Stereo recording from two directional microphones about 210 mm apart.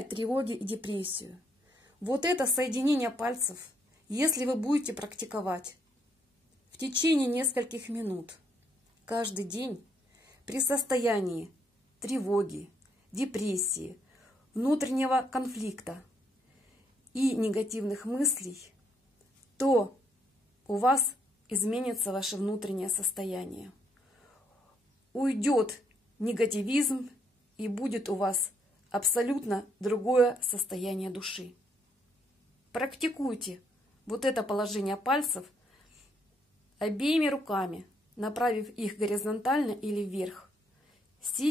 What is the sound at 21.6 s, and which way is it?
A woman's voice, centre (ahead or behind).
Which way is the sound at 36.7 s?
Centre (ahead or behind).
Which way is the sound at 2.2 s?
5° right (ahead or behind).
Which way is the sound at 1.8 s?
15° right (ahead or behind).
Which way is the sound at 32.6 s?
Centre (ahead or behind).